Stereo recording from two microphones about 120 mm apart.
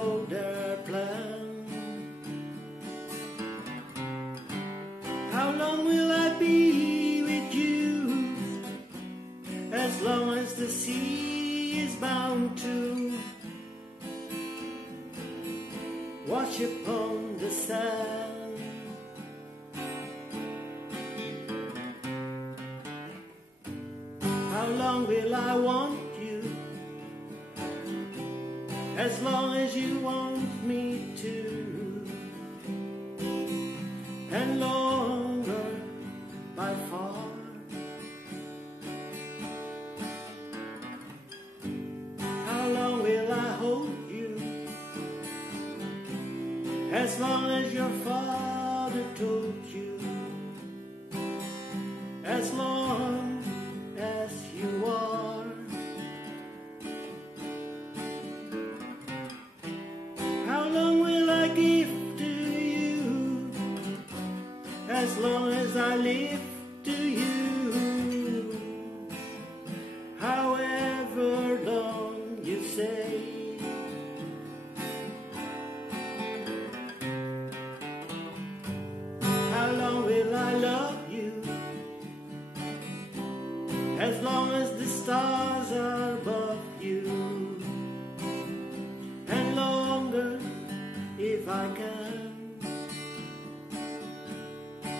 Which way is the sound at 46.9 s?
5° right (ahead or behind).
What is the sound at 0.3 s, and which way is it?
Music, 10° right (ahead or behind).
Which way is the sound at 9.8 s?
10° right (ahead or behind).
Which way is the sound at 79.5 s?
10° right (ahead or behind).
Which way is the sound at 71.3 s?
10° right (ahead or behind).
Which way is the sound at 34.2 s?
10° right (ahead or behind).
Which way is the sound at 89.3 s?
10° right (ahead or behind).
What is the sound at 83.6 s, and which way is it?
Music, 10° right (ahead or behind).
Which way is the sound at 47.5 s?
10° right (ahead or behind).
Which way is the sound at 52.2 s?
10° right (ahead or behind).